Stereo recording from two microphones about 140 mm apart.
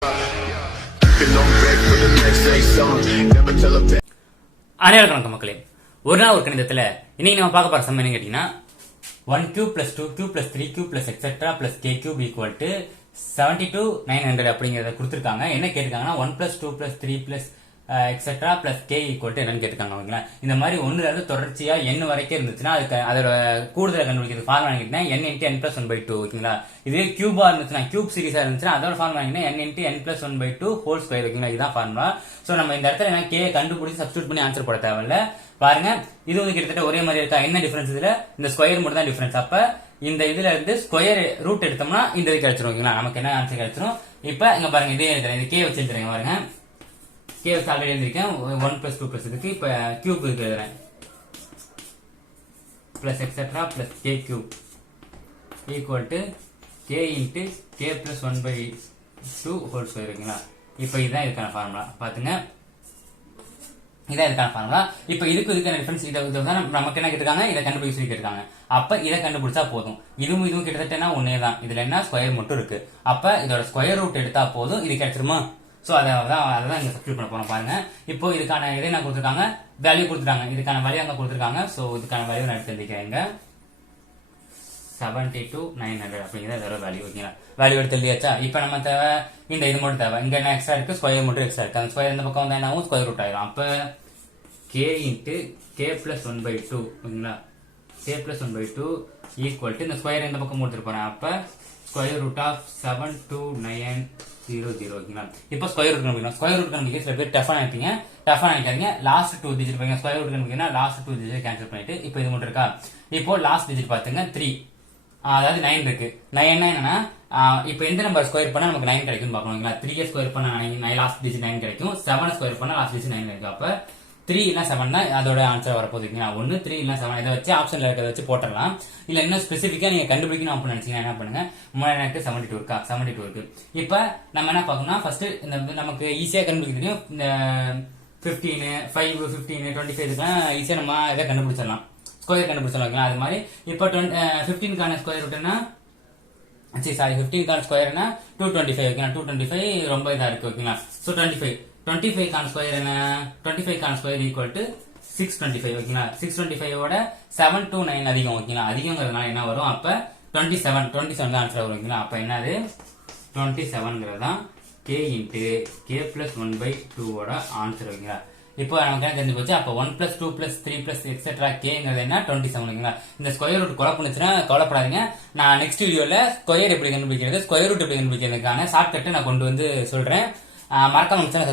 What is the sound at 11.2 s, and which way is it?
Speech, 25° left (ahead or behind).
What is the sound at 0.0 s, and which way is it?
Music, centre (ahead or behind).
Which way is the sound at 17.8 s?
20° left (ahead or behind).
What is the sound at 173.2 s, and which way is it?
Speech, 30° left (ahead or behind).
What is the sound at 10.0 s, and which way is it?
A man's voice, 15° left (ahead or behind).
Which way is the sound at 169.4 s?
40° left (ahead or behind).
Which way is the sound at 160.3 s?
35° left (ahead or behind).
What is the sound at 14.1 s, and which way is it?
Speech, 25° left (ahead or behind).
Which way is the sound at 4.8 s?
10° left (ahead or behind).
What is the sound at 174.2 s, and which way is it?
Speech, 45° left (ahead or behind).